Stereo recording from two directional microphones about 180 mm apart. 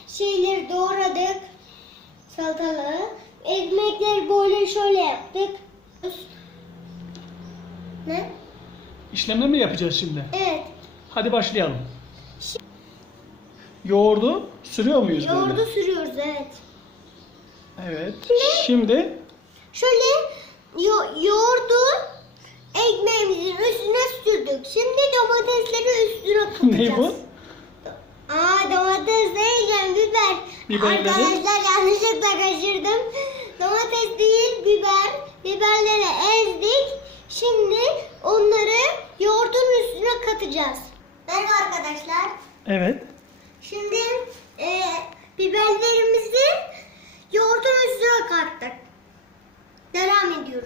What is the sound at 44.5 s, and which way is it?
Babbling, 65° right (ahead or behind).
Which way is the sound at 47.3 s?
80° right.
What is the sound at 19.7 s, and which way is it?
A child's voice, 30° right (ahead or behind).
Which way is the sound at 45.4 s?
65° right (ahead or behind).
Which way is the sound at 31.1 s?
20° right (ahead or behind).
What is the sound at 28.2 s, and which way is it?
Child singing, 35° right (ahead or behind).